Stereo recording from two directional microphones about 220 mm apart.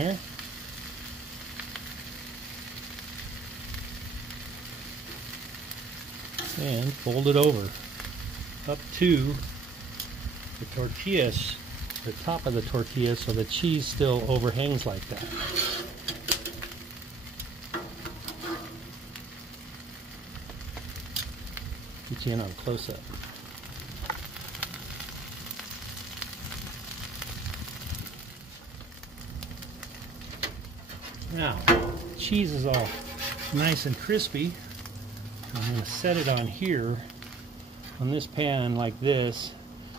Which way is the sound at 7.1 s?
30° right (ahead or behind).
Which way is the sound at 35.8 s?
35° right (ahead or behind).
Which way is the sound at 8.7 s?
35° right (ahead or behind).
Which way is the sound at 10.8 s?
40° right (ahead or behind).